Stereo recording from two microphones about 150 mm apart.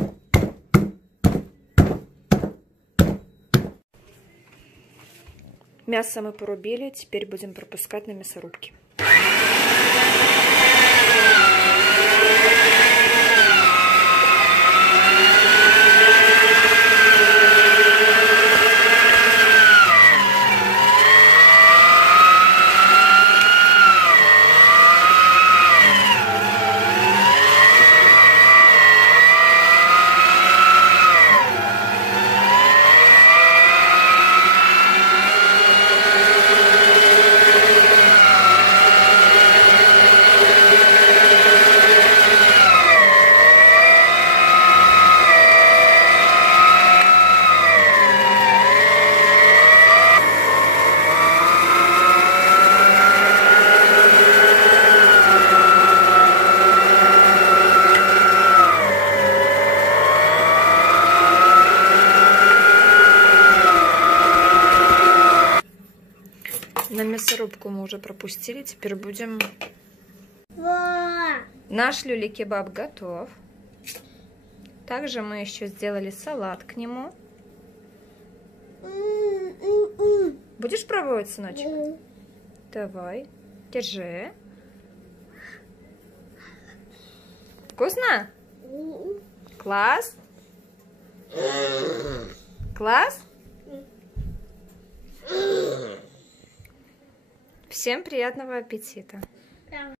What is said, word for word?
Мясо мы порубили, теперь будем пропускать на мясорубки. На мясорубку мы уже пропустили, теперь будем... Наш люля-кебаб готов. Также мы еще сделали салат к нему. Будешь пробовать, сыночек? Давай, держи. Вкусно? Класс? Класс? Всем приятного аппетита!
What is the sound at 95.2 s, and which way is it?
Gasp, 20° left (ahead or behind).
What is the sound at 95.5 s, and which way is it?
Laughter, 35° left (ahead or behind).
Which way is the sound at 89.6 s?
5° left (ahead or behind).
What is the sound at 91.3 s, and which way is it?
Speech, 15° left (ahead or behind).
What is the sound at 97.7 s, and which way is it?
Speech, 5° right (ahead or behind).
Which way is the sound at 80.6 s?
15° left (ahead or behind).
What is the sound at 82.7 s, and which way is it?
Speech, centre (ahead or behind).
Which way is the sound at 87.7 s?
Centre (ahead or behind).